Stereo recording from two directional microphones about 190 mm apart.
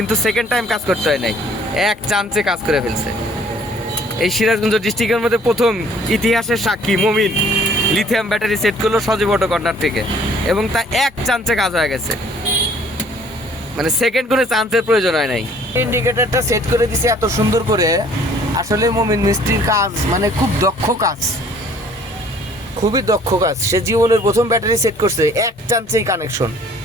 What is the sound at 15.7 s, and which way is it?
Speech, 15° right (ahead or behind).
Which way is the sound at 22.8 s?
20° right (ahead or behind).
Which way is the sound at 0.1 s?
Centre (ahead or behind).